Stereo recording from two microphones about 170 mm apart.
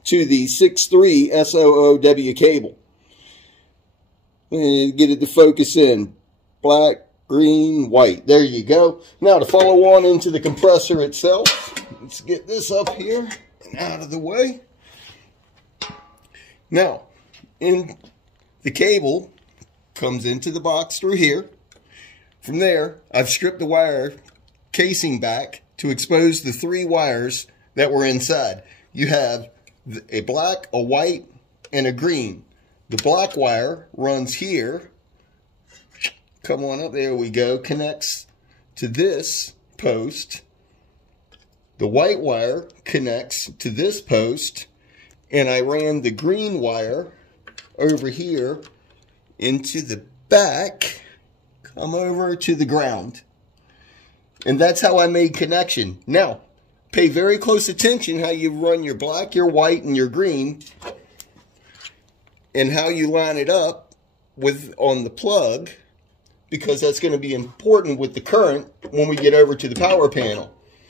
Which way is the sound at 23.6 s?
55° left (ahead or behind).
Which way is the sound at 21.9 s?
55° left (ahead or behind).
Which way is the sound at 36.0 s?
60° left (ahead or behind).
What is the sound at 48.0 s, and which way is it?
Speech, 60° left (ahead or behind).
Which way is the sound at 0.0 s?
40° left (ahead or behind).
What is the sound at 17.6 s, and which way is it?
Speech, 55° left (ahead or behind).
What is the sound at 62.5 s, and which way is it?
Speech, 50° left (ahead or behind).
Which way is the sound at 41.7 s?
55° left (ahead or behind).